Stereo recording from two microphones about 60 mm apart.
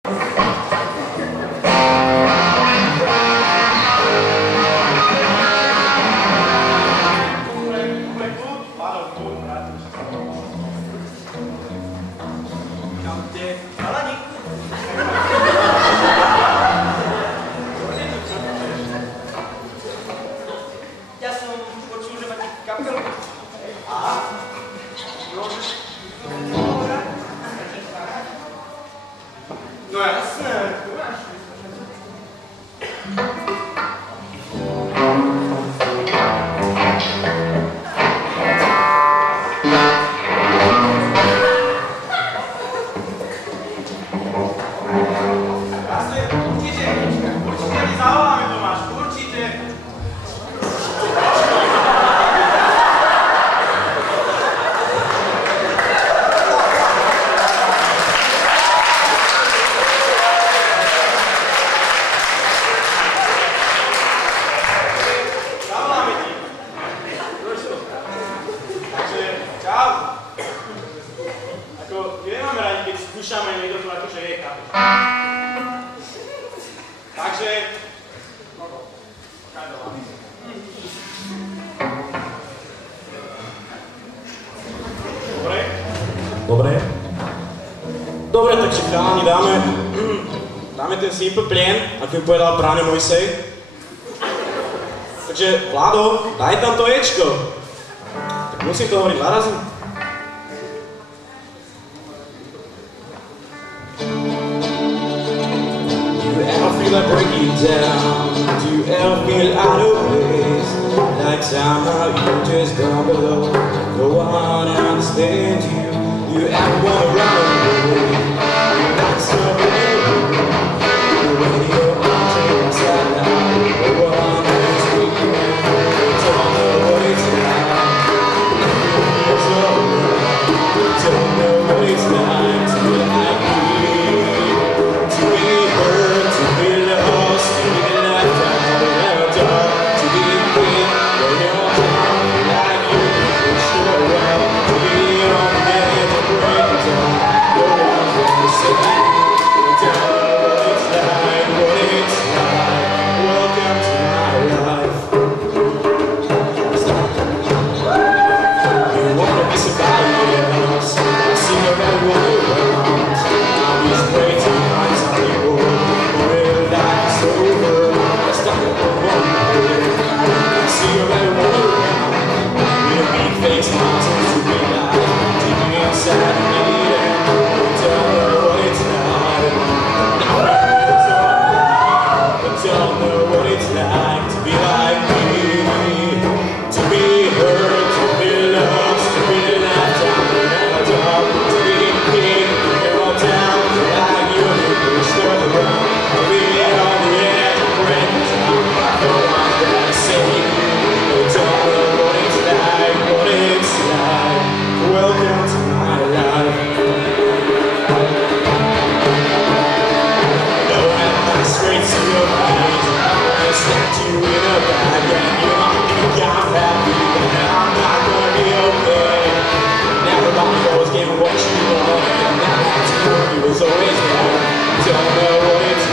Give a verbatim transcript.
Dobre? Dobre, takže chalani, dáme, dáme ten simple plien, ako mi povedal Bráňo Mojsej. Takže, Vlado, daj tam to Ečko. Tak musím to hovoriť dva razy. Do you ever feel like breaking down? Do you ever feel out of place? Like somehow you just don't belong. No one understands you. You ever wanna run away? You're not so brave. You're ready to go inside out. No one is speaking out. It's on the way now. It's over. It's on the way now. To be like me, to be hurt, to be lost, to be left out in the dark, to be free when you're down like you. It's your world to be on the edge of breaking down. No one's gonna say it's all it's like, what it's like. Welcome to my life. You wanna be somebody else? I see everyone around. I'll be straight to find something more. You really like it's over. I start at the one day. I see everyone around. With a big face, mountains to be like. Deep inside me, and tell me what it's like. Now it's all, but tell me what it's like to be like me. To be hurt, to be lost, to be left out in the dark, to be king, to be all down, like you, you stir around, to be on the edge of breaking down. No one's gonna say, but tell me what it's like, what it's like. Welcome to my life. No, I'm not straight to your page. I'm gonna snatch you in a bag, and you might think I'm happy, but I'm not gonna be okay. And everybody always gave me what you wanted, and now that's true, you was always there. Tell me what it's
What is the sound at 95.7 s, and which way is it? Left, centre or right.
A man's voice, centre.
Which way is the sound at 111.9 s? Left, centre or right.
Centre.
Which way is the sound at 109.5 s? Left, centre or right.
Centre.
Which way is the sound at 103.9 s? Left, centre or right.
Centre.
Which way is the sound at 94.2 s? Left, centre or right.
Left.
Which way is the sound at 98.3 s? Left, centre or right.
Centre.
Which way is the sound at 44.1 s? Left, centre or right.
Centre.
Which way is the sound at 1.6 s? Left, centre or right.
Right.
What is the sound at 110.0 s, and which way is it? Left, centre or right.
Music, centre.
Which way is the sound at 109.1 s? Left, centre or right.
Centre.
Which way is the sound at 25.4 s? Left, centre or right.
Centre.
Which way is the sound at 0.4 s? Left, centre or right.
Right.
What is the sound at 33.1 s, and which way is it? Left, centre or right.
Music, centre.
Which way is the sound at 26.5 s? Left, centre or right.
Centre.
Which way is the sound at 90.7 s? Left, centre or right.
Centre.